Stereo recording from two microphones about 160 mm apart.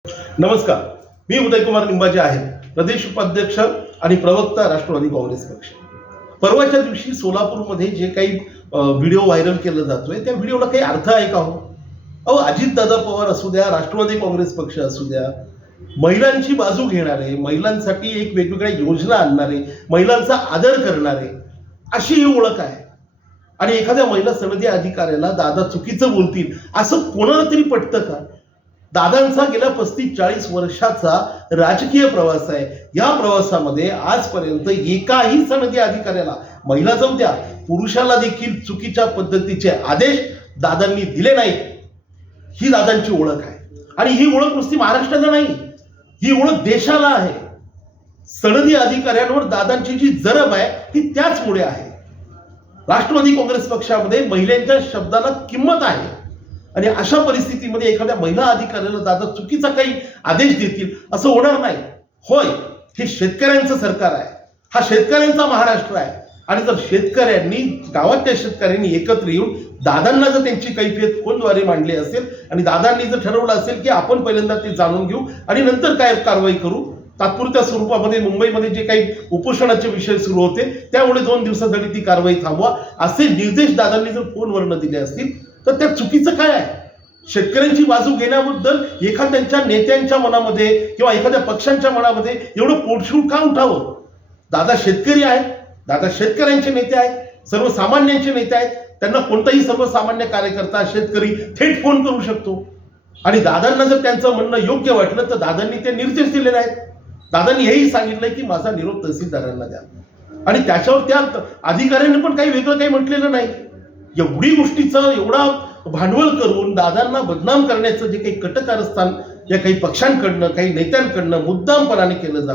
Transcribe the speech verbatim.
नमस्कार, मी उदयकुमार निंबाजे आहे, प्रदेश उपाध्यक्ष आणि प्रवक्ता राष्ट्रवादी काँग्रेस पक्ष। परवाच्या दिवशी सोलापूरमध्ये जे काही व्हिडिओ व्हायरल केला जातोय त्या व्हिडिओला काही अर्थ आहे का हो? अहो, अजितदादा पवार असू द्या, राष्ट्रवादी काँग्रेस पक्ष असू द्या, महिलांची बाजू घेणारे, महिलांसाठी एक वेगवेगळ्या योजना आणणारे, महिलांचा आदर करणारे अशी ही ओळख आहे। आणि एखाद्या महिला सनदी अधिकाऱ्याला दादा चुकीचं बोलतील असं कोणाला तरी पटतं का? दादांचा गेल्या पस्तीस चाळीस वर्षाचा राजकीय प्रवास आहे। या प्रवासामध्ये आजपर्यंत एकाही सनदी अधिकाऱ्याला, महिला जाऊ द्या, पुरुषाला देखील चुकीच्या पद्धतीचे आदेश दादांनी दिले नाहीत। ही दादांची ओळख आहे आणि ही ओळख नुसती महाराष्ट्राला नाही, ही ओळख देशाला आहे। सनदी अधिकाऱ्यांवर दादांची जी जरब आहे ती त्याचमुळे आहे। राष्ट्रवादी काँग्रेस पक्षामध्ये महिलांच्या शब्दाला किंमत आहे आणि अशा परिस्थितीमध्ये एखाद्या महिला अधिकाऱ्याला दादा चुकीचा काही आदेश देतील असं होणार नाही। होय, हे शेतकऱ्यांचं सरकार आहे, हा शेतकऱ्यांचा महाराष्ट्र आहे आणि जर शेतकऱ्यांनी, गावातल्या शेतकऱ्यांनी एकत्र येऊन दादांना जर त्यांची कैफियत फोनद्वारे मांडली असेल आणि दादांनी जर ठरवलं असेल की आपण पहिल्यांदा ते जाणून घेऊ आणि नंतर काय कारवाई करू, तात्पुरत्या स्वरूपामध्ये मुंबईमध्ये जे काही उपोषणाचे विषय सुरू होते त्यामुळे दोन दिवसासाठी ती कारवाई थांबवा असे निर्देश दादांनी जर फोनवरनं दिले असतील तर त्या चुकीचं काय आहे? शेतकऱ्यांची बाजू घेण्याबद्दल एखाद्यांच्या नेत्यांच्या मनामध्ये किंवा एखाद्या पक्षांच्या मनामध्ये एवढं पोटशूळ का उठावं? दादा शेतकरी आहेत, दादा शेतकऱ्यांचे नेते आहेत, सर्वसामान्यांचे नेते आहेत। त्यांना कोणताही सर्वसामान्य कार्यकर्ता, शेतकरी थेट फोन करू शकतो आणि दादांना जर त्यांचं म्हणणं योग्य वाटलं तर दादांनी ते निर्देश दिलेले आहेत। दादांनी हेही सांगितलंय की माझा निरोप तहसीलदारांना द्या आणि त्याच्यावर त्या अधिकाऱ्यांनी पण काही वेगळं काही म्हटलेलं नाही। एवढी गोष्टीचं एवढा भांडवल करून दादांना बदनाम करण्याचं जे काही कटकारस्थान या काही पक्षांकडनं, काही नेत्यांकडनं मुद्दामपणाने केलं जातं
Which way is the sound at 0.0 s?
10° left (ahead or behind).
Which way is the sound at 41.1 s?
5° left (ahead or behind).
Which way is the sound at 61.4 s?
10° left (ahead or behind).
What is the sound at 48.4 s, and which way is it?
A man's voice, 10° left (ahead or behind).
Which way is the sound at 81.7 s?
10° left (ahead or behind).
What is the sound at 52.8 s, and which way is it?
A man's voice, 10° left (ahead or behind).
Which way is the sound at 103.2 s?
10° left (ahead or behind).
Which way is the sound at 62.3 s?
10° left (ahead or behind).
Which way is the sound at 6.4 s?
10° left (ahead or behind).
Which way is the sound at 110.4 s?
10° left (ahead or behind).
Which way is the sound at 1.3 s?
10° left (ahead or behind).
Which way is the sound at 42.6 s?
5° left (ahead or behind).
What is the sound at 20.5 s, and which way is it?
A man's voice, 10° left (ahead or behind).